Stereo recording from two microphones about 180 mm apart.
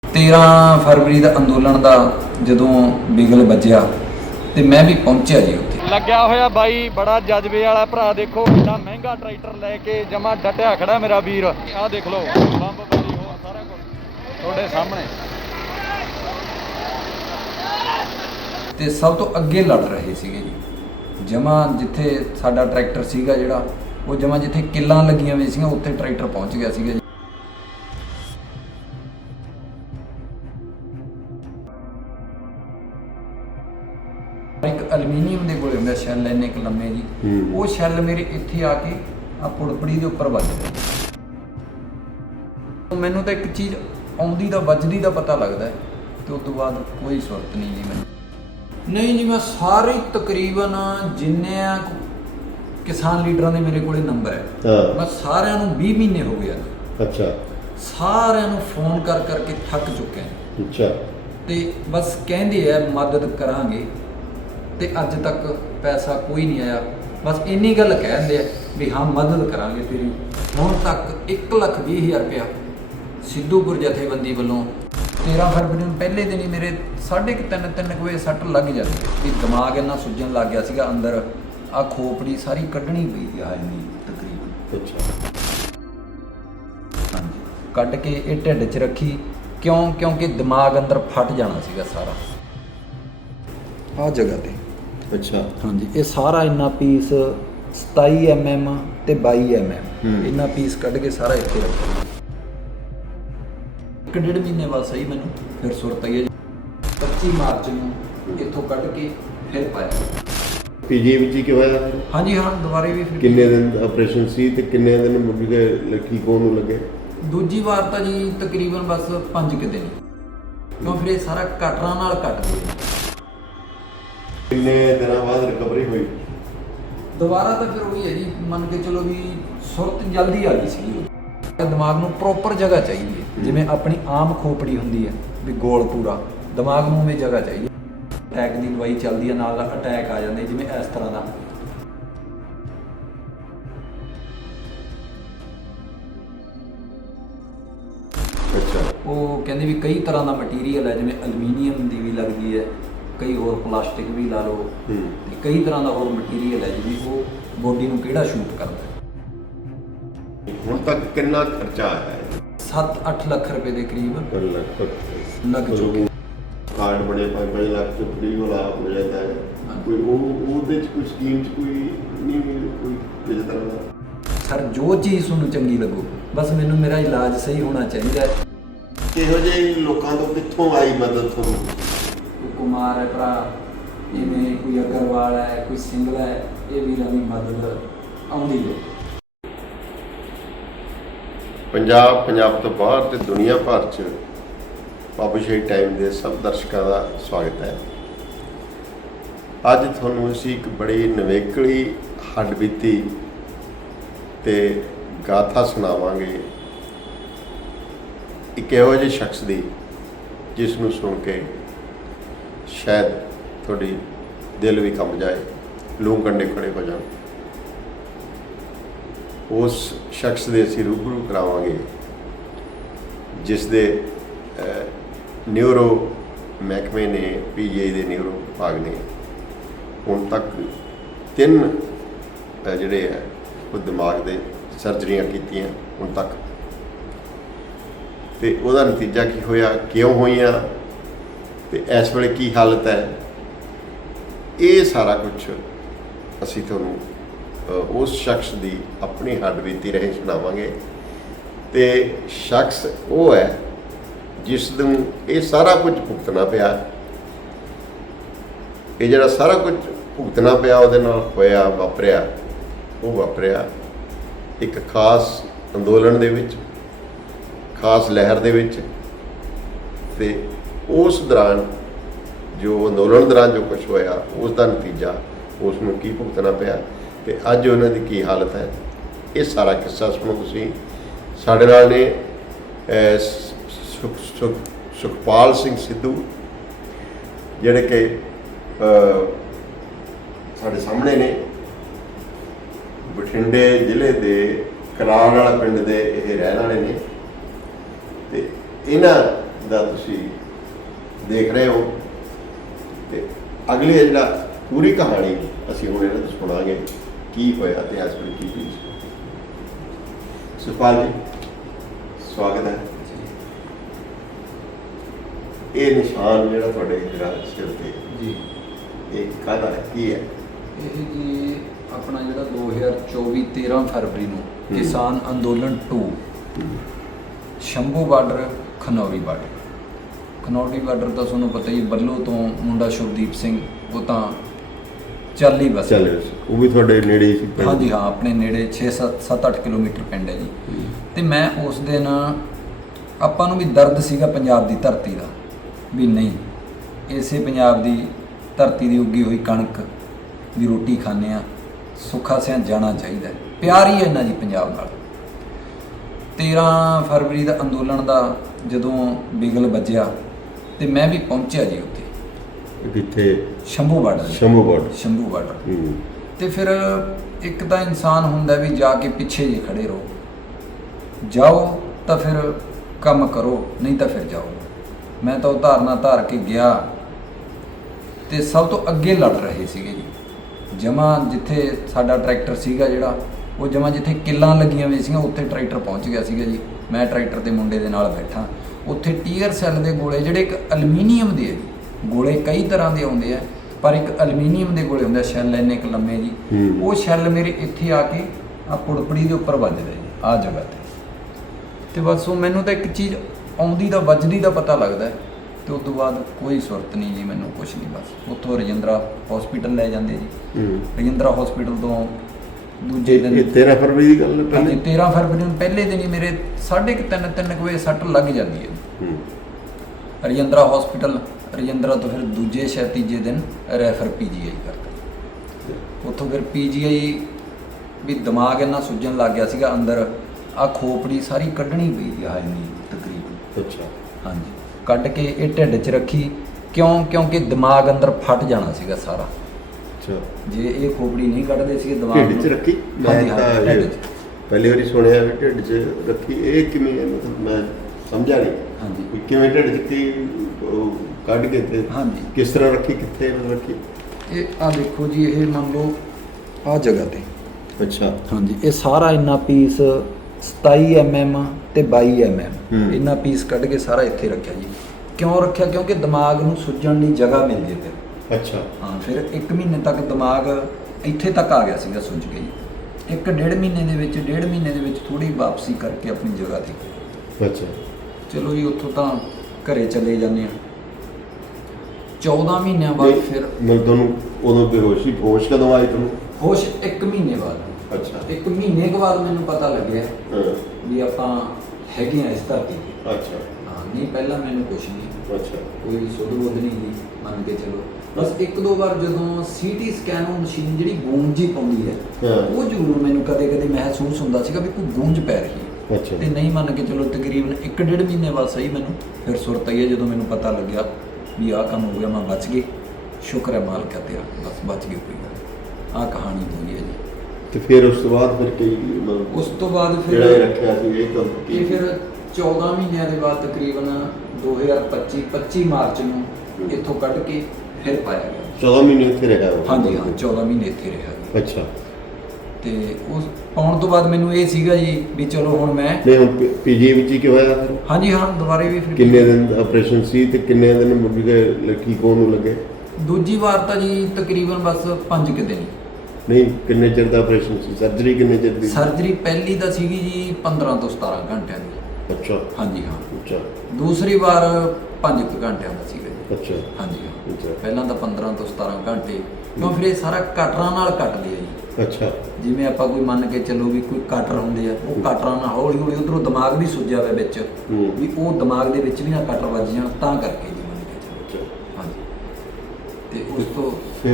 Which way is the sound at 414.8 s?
Centre (ahead or behind).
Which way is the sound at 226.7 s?
Centre (ahead or behind).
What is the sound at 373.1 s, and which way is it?
A man's voice, centre (ahead or behind).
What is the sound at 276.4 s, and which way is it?
Speech, 5° right (ahead or behind).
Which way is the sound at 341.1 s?
Centre (ahead or behind).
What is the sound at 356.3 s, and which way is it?
A man's voice, 5° right (ahead or behind).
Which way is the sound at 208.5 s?
Centre (ahead or behind).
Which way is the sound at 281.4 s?
5° right (ahead or behind).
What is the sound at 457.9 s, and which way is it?
Speech, 60° left (ahead or behind).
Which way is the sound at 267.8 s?
5° right (ahead or behind).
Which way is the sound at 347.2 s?
Centre (ahead or behind).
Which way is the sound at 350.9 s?
Centre (ahead or behind).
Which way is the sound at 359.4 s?
Centre (ahead or behind).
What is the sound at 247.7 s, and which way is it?
A man's voice, centre (ahead or behind).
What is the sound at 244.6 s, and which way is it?
A man's voice, centre (ahead or behind).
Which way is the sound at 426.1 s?
Centre (ahead or behind).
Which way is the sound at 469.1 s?
5° right (ahead or behind).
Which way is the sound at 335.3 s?
Centre (ahead or behind).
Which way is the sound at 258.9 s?
5° right (ahead or behind).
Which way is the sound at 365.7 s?
60° left (ahead or behind).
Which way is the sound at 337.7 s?
Centre (ahead or behind).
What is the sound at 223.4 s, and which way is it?
Speech, centre (ahead or behind).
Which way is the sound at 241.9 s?
Centre (ahead or behind).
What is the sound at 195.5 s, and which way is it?
Speech, centre (ahead or behind).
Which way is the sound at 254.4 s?
Centre (ahead or behind).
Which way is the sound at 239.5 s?
Centre (ahead or behind).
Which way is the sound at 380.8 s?
5° right (ahead or behind).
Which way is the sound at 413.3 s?
55° left (ahead or behind).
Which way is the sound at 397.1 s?
5° left (ahead or behind).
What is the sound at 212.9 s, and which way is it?
Speech, centre (ahead or behind).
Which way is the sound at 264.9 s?
5° right (ahead or behind).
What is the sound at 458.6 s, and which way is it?
A man's voice, 5° left (ahead or behind).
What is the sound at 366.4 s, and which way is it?
A man's voice, centre (ahead or behind).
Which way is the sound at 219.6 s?
Centre (ahead or behind).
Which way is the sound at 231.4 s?
Centre (ahead or behind).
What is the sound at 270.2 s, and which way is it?
Speech, 5° right (ahead or behind).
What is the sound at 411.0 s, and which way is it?
A man's voice, centre (ahead or behind).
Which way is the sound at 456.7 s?
5° right (ahead or behind).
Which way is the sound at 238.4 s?
Centre (ahead or behind).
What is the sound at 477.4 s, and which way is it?
Speech, 50° left (ahead or behind).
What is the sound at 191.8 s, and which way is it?
Speech, 10° right (ahead or behind).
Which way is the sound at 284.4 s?
Centre (ahead or behind).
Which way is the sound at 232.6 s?
Centre (ahead or behind).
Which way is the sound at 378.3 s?
Centre (ahead or behind).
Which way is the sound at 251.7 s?
Centre (ahead or behind).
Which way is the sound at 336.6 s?
55° left (ahead or behind).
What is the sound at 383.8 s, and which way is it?
A man's voice, 5° right (ahead or behind).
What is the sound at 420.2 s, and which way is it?
A man's voice, centre (ahead or behind).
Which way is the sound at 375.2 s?
Centre (ahead or behind).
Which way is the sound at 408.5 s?
Centre (ahead or behind).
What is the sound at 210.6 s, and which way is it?
Speech, centre (ahead or behind).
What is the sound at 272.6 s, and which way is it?
Speech, 5° right (ahead or behind).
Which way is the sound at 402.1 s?
Centre (ahead or behind).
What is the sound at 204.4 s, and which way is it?
Speech, centre (ahead or behind).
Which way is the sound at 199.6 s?
Centre (ahead or behind).